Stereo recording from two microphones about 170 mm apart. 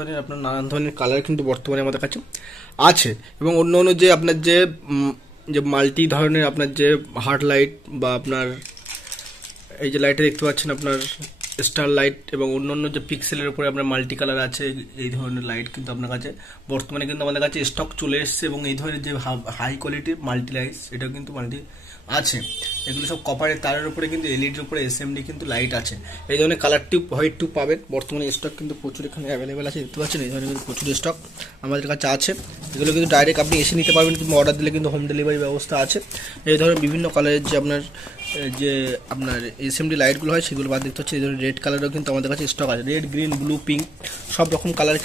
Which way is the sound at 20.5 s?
15° left (ahead or behind).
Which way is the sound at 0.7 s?
10° right (ahead or behind).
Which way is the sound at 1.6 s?
5° left (ahead or behind).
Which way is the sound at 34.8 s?
15° right (ahead or behind).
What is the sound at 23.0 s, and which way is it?
A man's voice, 20° left (ahead or behind).